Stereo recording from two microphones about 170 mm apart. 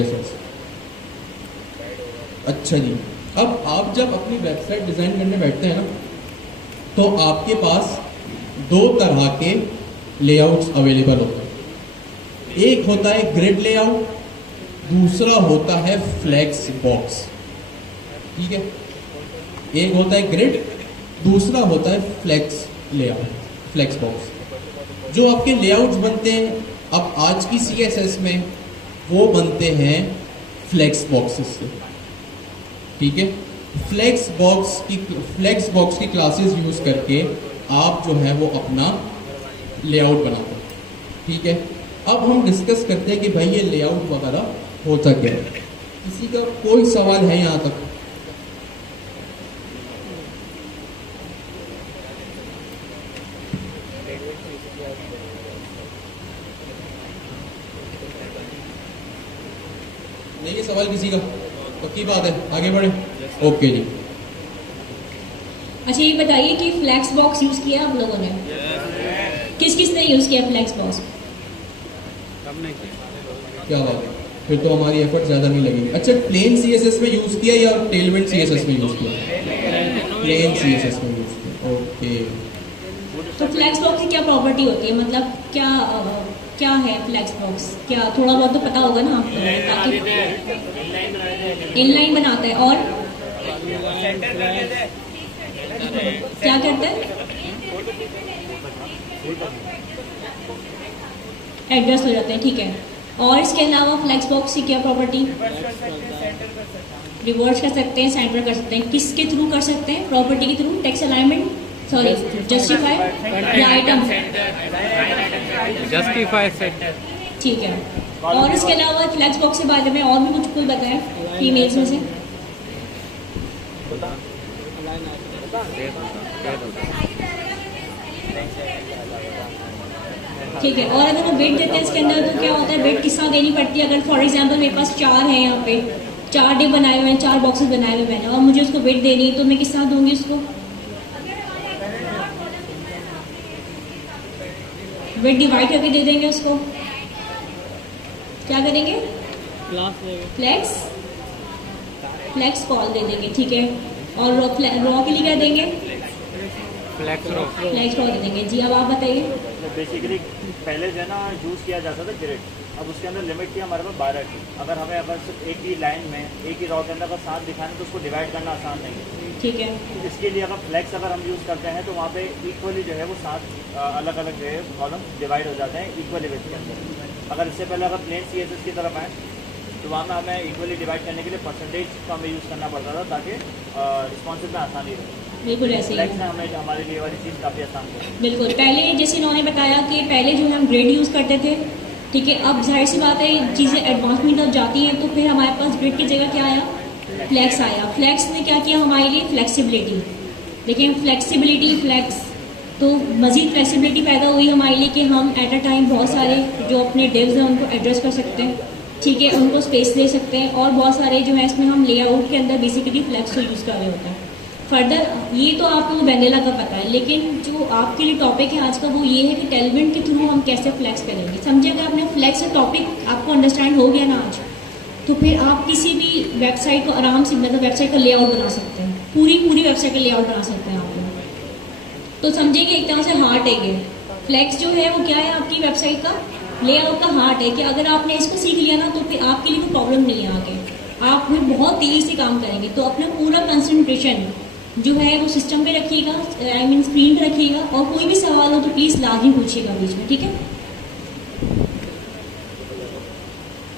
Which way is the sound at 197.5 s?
65° left (ahead or behind).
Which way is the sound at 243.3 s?
65° left (ahead or behind).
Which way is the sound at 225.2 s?
65° left (ahead or behind).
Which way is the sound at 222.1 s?
65° left (ahead or behind).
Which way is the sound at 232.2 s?
65° left (ahead or behind).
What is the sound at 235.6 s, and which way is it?
A woman's voice, 65° left (ahead or behind).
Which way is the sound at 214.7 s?
65° left (ahead or behind).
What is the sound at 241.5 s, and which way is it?
A woman's voice, 65° left (ahead or behind).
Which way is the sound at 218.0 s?
65° left (ahead or behind).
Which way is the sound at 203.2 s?
65° left (ahead or behind).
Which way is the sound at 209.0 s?
65° left (ahead or behind).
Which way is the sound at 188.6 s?
65° left (ahead or behind).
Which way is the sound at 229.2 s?
65° left (ahead or behind).